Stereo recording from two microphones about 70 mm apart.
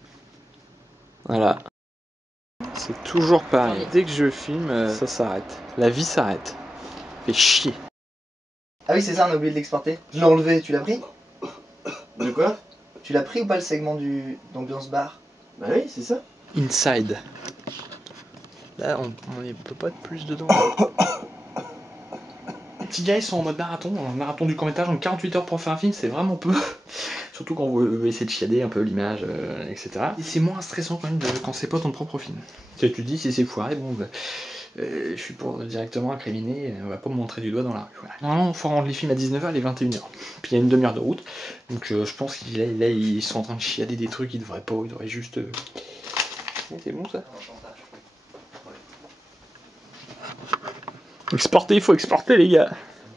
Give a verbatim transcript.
Voilà. C'est toujours pareil. Dès que je filme, euh, ça s'arrête. La vie s'arrête. Fait chier. Ah oui, c'est ça, on a oublié de l'exporter. Je l'ai enlevé, tu l'as pris? De quoi? Tu l'as pris ou pas le segment du d'ambiance bar? Bah oui, c'est ça. Inside. Là, on, on peut pas être plus dedans. Les petits gars, ils sont en mode marathon. Un marathon du court-métrage en quarante-huit heures pour faire un film, c'est vraiment peu. Surtout quand vous, vous essayez de chiader un peu l'image, euh, et cetera. Et c'est moins stressant quand même de, quand c'est pas ton propre film. Tu te dis, si c'est foiré, bon, bah, euh, je suis pour directement incriminer, on va pas me montrer du doigt dans la rue. Voilà. Normalement, il faut rendre les films à dix-neuf heures, les vingt et une heures. Puis il y a une demi-heure de route. Donc euh, je pense qu'ils là, là, ils sont en train de chiader des trucs qu'ils devraient pas, ils devraient juste. Euh... C'est bon ça? Exporter, il faut exporter les gars.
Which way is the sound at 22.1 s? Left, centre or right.
Right.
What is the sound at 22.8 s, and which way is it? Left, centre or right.
Speech, centre.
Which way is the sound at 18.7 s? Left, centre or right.
Centre.